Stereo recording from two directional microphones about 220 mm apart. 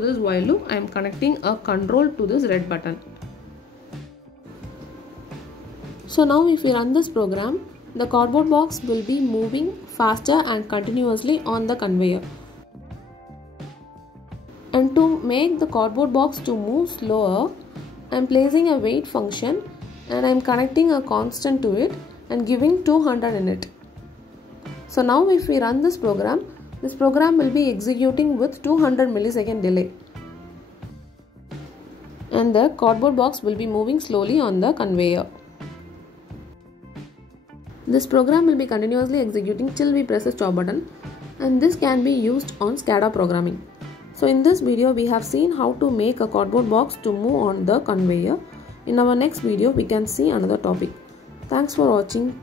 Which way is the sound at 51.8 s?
20° left (ahead or behind).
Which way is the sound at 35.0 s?
25° left (ahead or behind).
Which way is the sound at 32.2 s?
25° left (ahead or behind).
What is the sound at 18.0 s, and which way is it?
A woman's voice, 20° left (ahead or behind).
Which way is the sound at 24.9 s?
15° left (ahead or behind).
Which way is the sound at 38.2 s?
20° left (ahead or behind).